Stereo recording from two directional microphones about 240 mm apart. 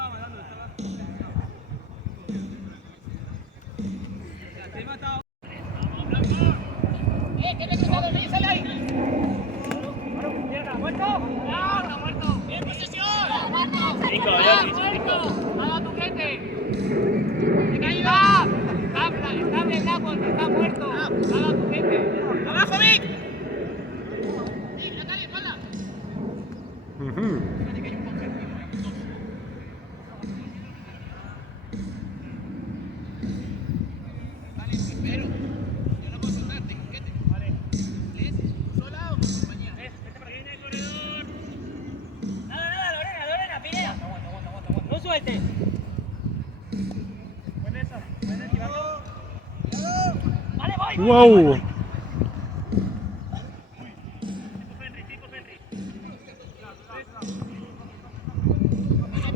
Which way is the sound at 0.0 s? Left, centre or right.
Right.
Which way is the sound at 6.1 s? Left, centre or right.
Right.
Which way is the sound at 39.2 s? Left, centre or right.
Right.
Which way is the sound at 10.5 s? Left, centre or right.
Centre.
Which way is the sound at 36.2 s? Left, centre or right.
Right.